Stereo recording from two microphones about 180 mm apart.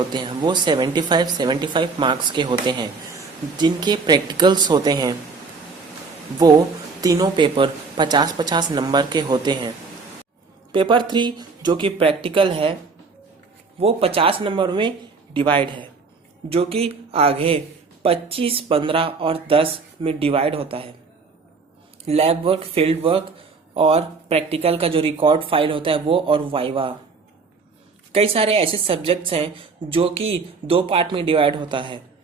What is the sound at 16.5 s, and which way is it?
Speech, 35° right (ahead or behind).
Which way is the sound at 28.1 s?
35° right (ahead or behind).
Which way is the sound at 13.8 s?
35° right (ahead or behind).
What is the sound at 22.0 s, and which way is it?
Speech, 35° right (ahead or behind).